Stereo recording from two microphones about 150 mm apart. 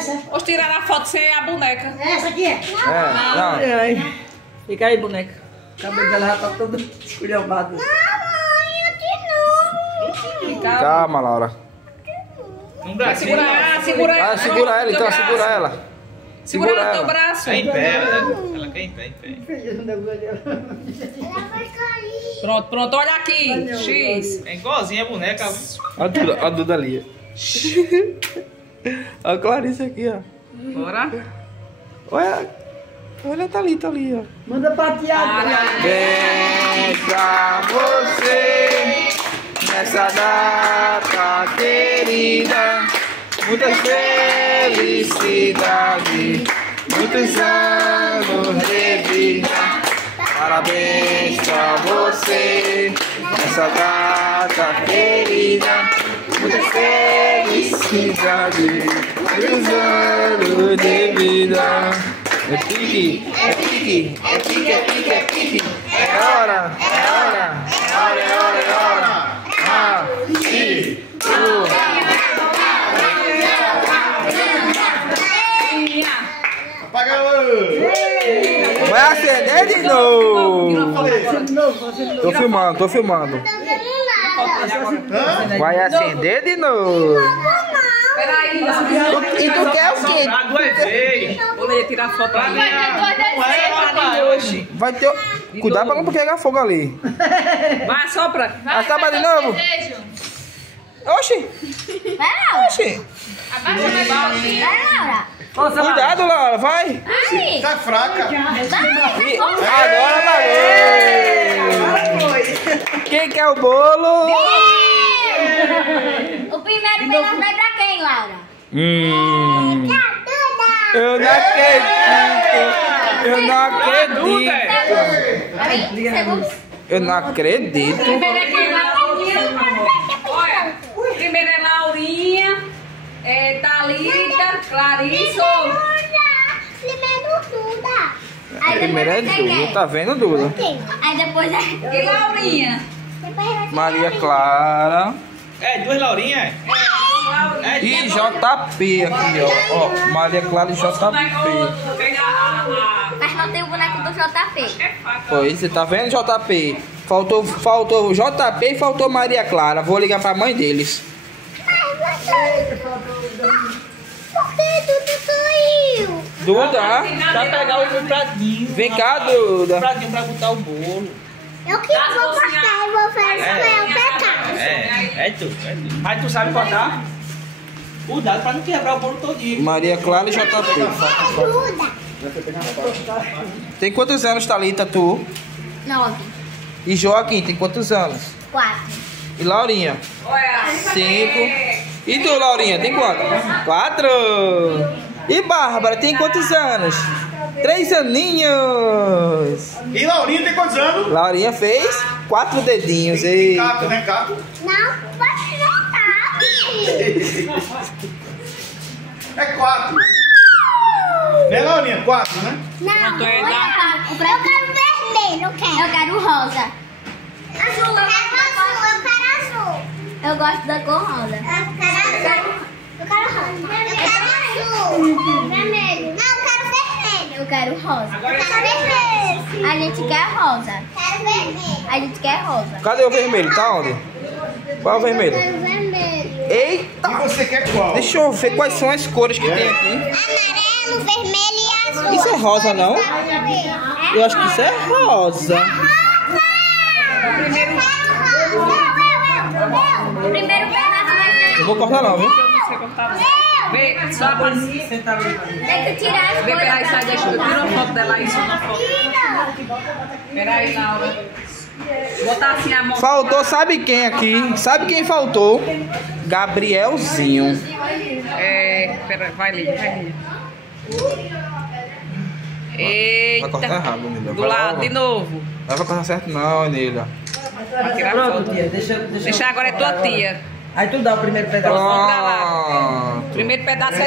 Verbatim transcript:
Vamos tirar a foto sem a boneca. Essa aqui é? Não. É, não. Ai, ai. Fica aí, boneca. O cabelo dela já tá todo esculhambado. Não, mãe, aqui não. Calma, Calma Laura. Um braço. Segura ela, segura ela. Ah, segura ela, então segura ela. Segura ela. Teu braço. É em pé, ela, ela quer em pé, em pé. Ela vai cair. Pronto, pronto, olha aqui. X. É igualzinha a boneca. Olha a Duda, olha a Duda ali. Olha a Clarice aqui, ó. Bora. Olha, olha a Thalita ali, ó. Manda patear. Parabéns pra você nessa data querida. Muitas felicidades, muitos anos de vida. Parabéns pra você nessa data querida. Muitas felicidades, muitos anos de vida. É pique, é pique, é pique, é pique, é pique. É hora, é hora, é hora, é hora, é hora. Ah, e, apaga a luz! Vai acender de novo! Tô filmando, tô filmando. Vai acender de novo! Peraí, e tu quer o quê? Vou tirar foto ali. Vai ter. Cuidado pra não pegar fogo ali. Vai, sopra. Assopra de novo. Oxi! Oxi! Abaixa mais um pouquinho. Vai, Laura! Cuidado, Laura, vai! Ai. Tá fraca! Vai. Agora valeu! Quem quer o bolo? O primeiro pedaço vai pra quem, Laura? Hum. Eu não acredito! Eu não acredito! Eu não acredito! Olha, primeiro é Laurinha. É, Thalita, Clarice. Primeiro Duda. Aí primeiro é Duda, tá vendo, Duda? Aí depois é. E Laurinha? Maria Clara. É, duas Laurinhas? É, é. E J P aqui, ó. Ó, Maria Clara e J P. Mas não tem o boneco do J P. Pois, você tá vendo, J P? Faltou, faltou o J P e faltou Maria Clara. Vou ligar pra mãe deles. Por que Duda saiu? Duda? Pra pegar o pratinho. Vem cá, Duda. O pratinho pra botar o bolo. Eu que vou cortar e vou fazer é. o pecado. É, é tu, é tu. Mas tu sabe cortar? Cuidado pra não quebrar o bolo todinho. Maria Clara e J P. Duda. Tem quantos anos, Thalita, tu? Nove. E Joaquim, tem quantos anos? Quatro. E Laurinha? Cinco. E tu, Laurinha, tem quanto? Quatro. E Bárbara, tem quantos anos? Três aninhos. E Laurinha tem quantos anos? Laurinha fez quatro dedinhos. Tem gato, né, gato? Não, pode não. É quatro. Né, Laurinha? Quatro, né? Não, eu quero vermelho, eu quero. Eu quero rosa. Azul, eu quero azul, eu quero azul. Eu gosto da cor rosa. Eu quero azul. Eu quero rosa. Eu quero azul. Vermelho. Não, eu quero vermelho. Eu quero rosa. Eu quero vermelho. A gente quer rosa. Quero vermelho. A gente quer rosa. Cadê o vermelho? Tá onde? Qual é o vermelho? Eu quero vermelho. Eita! E você quer qual? Deixa eu ver quais são as cores que é. tem aqui. Amarelo, vermelho e azul. Isso é rosa, não? Eu acho que isso é rosa. Primeiro... O primeiro pedaço vai ser... Eu vou cortar não, viu? Eu não sei cortar. Vê, só pra sentar ali. Tem que tirar as coisas. Vê, peraí, sai, deixa eu tirar uma foto dela aí, só uma foto. Peraí, Laura. Botar assim a mão. Faltou, sabe quem aqui? Sabe quem faltou? Gabrielzinho. É, peraí, vai ali, vai ali. Eita. Vai cortar errado, Nilda. Do lado, de novo. Não vai cortar certo não, Nilda. Vai tirar Pronto, foto. Tia. Deixa, deixa, deixa agora é tua tia. Aí tu dá o primeiro pedaço. Ah, primeiro pedaço é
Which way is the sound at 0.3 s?
45° left (ahead or behind).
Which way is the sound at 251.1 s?
90° left.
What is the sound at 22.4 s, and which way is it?
Speech, 45° left (ahead or behind).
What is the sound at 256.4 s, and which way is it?
A woman's voice, 20° left (ahead or behind).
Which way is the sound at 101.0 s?
10° left (ahead or behind).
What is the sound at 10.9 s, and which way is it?
Speech, 30° left (ahead or behind).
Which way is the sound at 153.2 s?
15° left (ahead or behind).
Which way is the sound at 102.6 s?
5° left (ahead or behind).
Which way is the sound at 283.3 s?
25° left (ahead or behind).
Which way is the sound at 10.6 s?
40° left (ahead or behind).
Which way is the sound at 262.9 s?
20° left (ahead or behind).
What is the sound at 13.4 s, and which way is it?
Speech, 50° left (ahead or behind).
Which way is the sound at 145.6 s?
15° left (ahead or behind).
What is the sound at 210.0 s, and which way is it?
Speech, 30° right (ahead or behind).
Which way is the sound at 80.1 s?
15° right (ahead or behind).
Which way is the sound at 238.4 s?
25° left (ahead or behind).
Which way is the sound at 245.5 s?
75° left (ahead or behind).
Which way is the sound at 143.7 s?
25° left (ahead or behind).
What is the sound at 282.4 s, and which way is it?
Speech, centre (ahead or behind).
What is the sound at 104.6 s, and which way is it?
Speech, 20° left (ahead or behind).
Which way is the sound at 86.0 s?
20° left (ahead or behind).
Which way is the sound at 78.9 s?
20° left (ahead or behind).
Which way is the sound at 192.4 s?
Centre (ahead or behind).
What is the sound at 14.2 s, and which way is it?
Speech, 30° left (ahead or behind).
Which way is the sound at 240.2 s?
50° left (ahead or behind).